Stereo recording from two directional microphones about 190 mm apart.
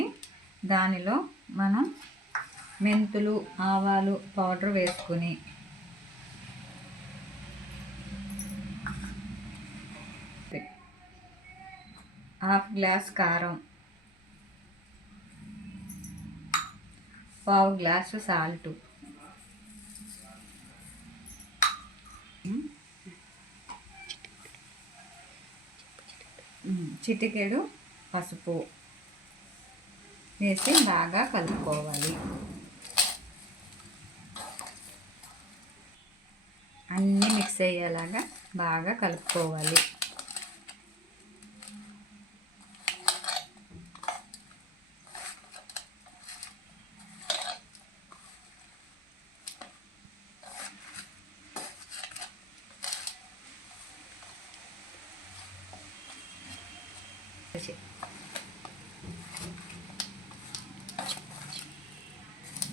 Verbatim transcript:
దానిలో మనం మెంతులు ఆవాలు పౌడర్ వేసుకుని హాఫ్ గ్లాస్ కారం, పావు గ్లాసు సాల్ట్, చిటికెడు పసుపు వేసి బాగా కలుపుకోవాలి. అన్నీ మిక్స్ అయ్యేలాగా బాగా కలుపుకోవాలి.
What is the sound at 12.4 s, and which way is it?
A woman's voice, 25° right (ahead or behind).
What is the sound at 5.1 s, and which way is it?
A woman's voice, 20° right (ahead or behind).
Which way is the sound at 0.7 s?
20° right (ahead or behind).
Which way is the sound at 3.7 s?
35° right (ahead or behind).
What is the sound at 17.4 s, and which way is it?
A woman's voice, 25° right (ahead or behind).